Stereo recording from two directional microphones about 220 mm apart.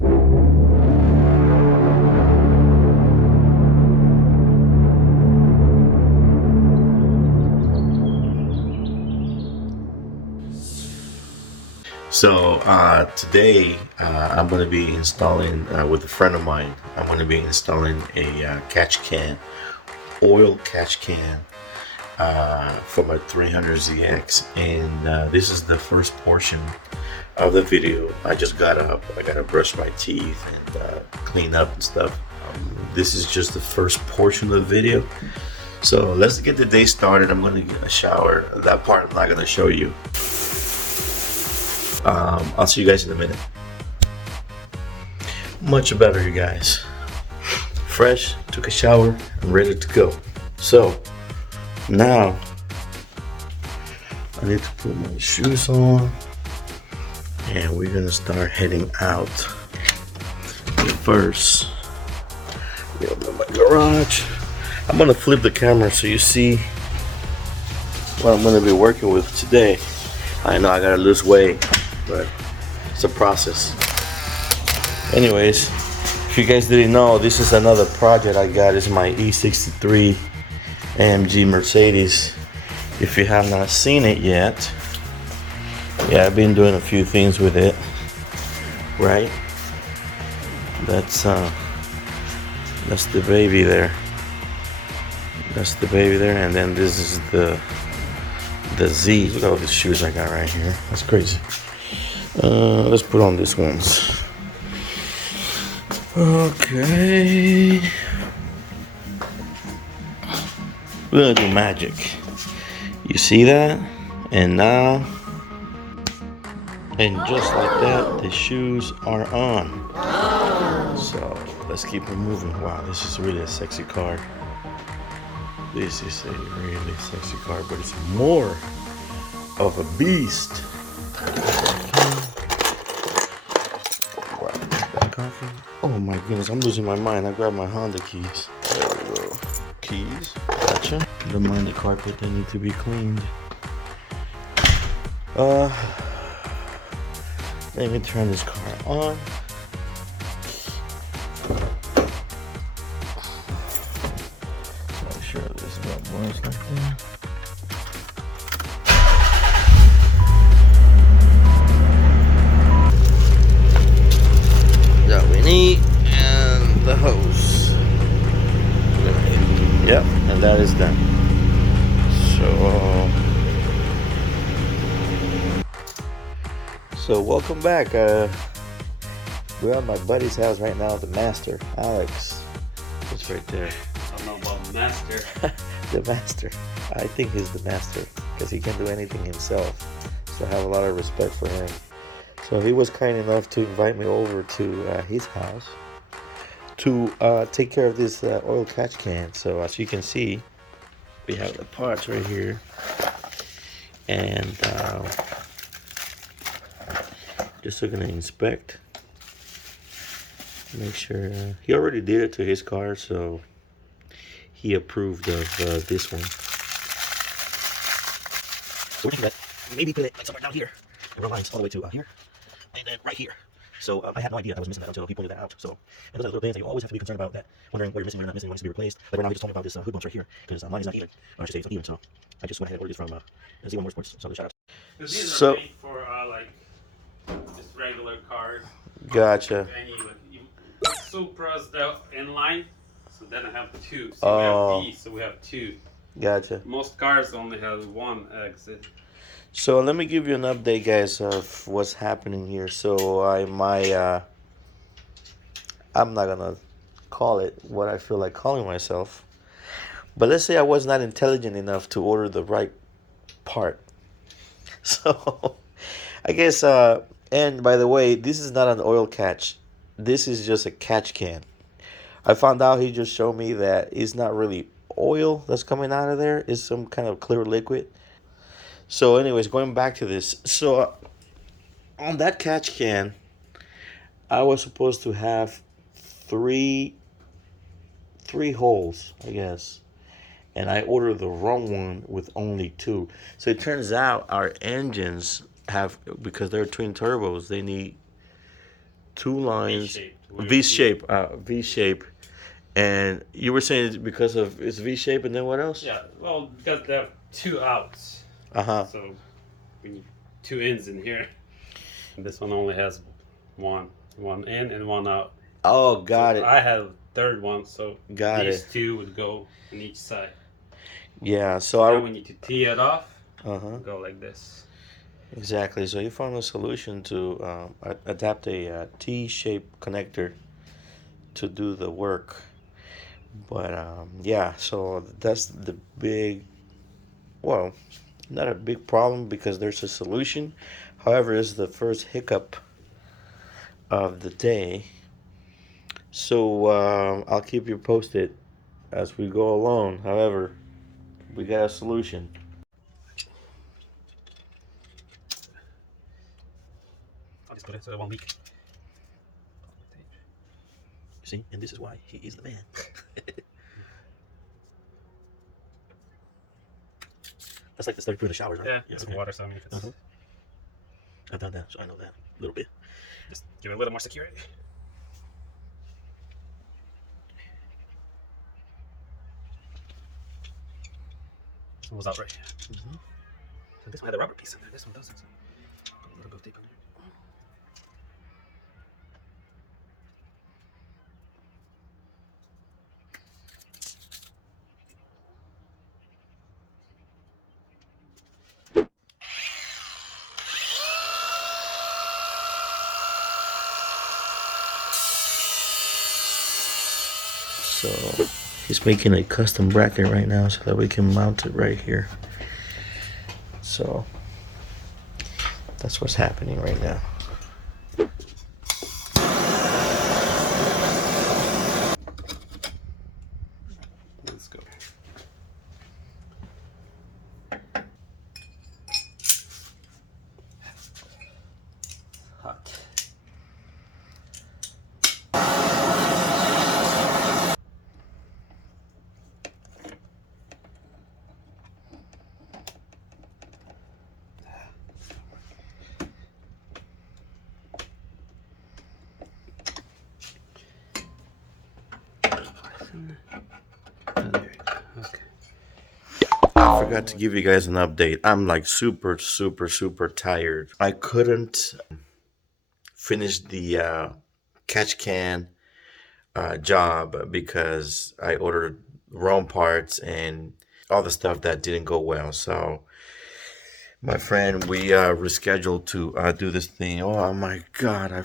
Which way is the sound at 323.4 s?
5° right (ahead or behind).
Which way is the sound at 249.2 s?
10° right (ahead or behind).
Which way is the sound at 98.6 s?
5° right (ahead or behind).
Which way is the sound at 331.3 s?
10° right (ahead or behind).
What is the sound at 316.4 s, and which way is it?
Speech, 25° right (ahead or behind).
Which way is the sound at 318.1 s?
5° left (ahead or behind).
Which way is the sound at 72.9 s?
Centre (ahead or behind).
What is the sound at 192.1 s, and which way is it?
Speech, 15° right (ahead or behind).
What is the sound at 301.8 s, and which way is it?
Speech, 10° right (ahead or behind).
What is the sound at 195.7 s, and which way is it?
Music, centre (ahead or behind).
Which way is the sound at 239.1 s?
5° right (ahead or behind).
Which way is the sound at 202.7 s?
20° right (ahead or behind).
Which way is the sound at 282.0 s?
15° right (ahead or behind).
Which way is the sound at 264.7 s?
5° left (ahead or behind).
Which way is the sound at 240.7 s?
Centre (ahead or behind).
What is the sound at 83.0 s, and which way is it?
Speech, centre (ahead or behind).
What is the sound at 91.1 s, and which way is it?
Speech, centre (ahead or behind).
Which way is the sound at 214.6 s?
5° right (ahead or behind).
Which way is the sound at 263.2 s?
10° right (ahead or behind).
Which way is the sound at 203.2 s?
5° right (ahead or behind).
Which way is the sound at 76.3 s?
5° right (ahead or behind).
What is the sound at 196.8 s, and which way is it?
Speech, 5° right (ahead or behind).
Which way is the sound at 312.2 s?
25° right (ahead or behind).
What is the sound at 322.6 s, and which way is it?
Speech, 25° left (ahead or behind).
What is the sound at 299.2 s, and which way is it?
Speech, 10° right (ahead or behind).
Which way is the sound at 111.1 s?
5° right (ahead or behind).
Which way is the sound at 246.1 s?
10° right (ahead or behind).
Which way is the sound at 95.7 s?
5° right (ahead or behind).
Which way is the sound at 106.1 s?
10° right (ahead or behind).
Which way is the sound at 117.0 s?
Centre (ahead or behind).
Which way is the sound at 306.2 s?
40° left (ahead or behind).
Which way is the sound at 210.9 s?
5° right (ahead or behind).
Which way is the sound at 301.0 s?
15° left (ahead or behind).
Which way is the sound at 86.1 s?
5° right (ahead or behind).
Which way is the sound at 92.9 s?
10° right (ahead or behind).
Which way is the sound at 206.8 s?
10° right (ahead or behind).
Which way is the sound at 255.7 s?
10° right (ahead or behind).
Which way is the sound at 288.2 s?
15° right (ahead or behind).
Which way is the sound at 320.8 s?
10° right (ahead or behind).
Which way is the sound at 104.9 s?
5° right (ahead or behind).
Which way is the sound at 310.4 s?
40° left (ahead or behind).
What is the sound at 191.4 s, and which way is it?
Music, centre (ahead or behind).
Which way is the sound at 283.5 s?
Centre (ahead or behind).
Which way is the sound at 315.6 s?
10° left (ahead or behind).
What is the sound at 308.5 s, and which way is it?
Speech, 5° right (ahead or behind).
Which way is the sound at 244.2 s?
10° right (ahead or behind).